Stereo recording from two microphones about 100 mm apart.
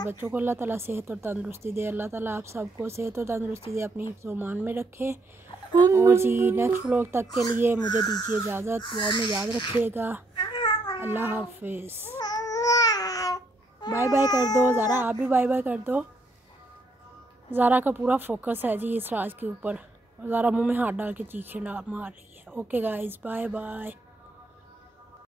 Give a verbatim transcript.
बच्चों को अल्लाह ताला सेहत और तंदुरुस्ती दे। अल्लाह ताला आप सबको सेहत और तंदुरुस्ती दे, अपनी हिफ्ज़ व मान में रखे। और जी नेक्स्ट व्लॉग तक के लिए मुझे दीजिए इजाज़त। दुआ में याद रखिएगा। अल्लाह हाफिज़। बाय बाय कर दो ज़ारा, आप भी बाय बाय कर दो। ज़ारा का पूरा फोकस है जी इस राज के ऊपर। ज़ारा मुंह में हाथ डाल के चीखें मार रही है। Okay guys, bye bye.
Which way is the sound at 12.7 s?
40° left (ahead or behind).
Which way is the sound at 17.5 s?
20° right (ahead or behind).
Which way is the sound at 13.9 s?
25° right (ahead or behind).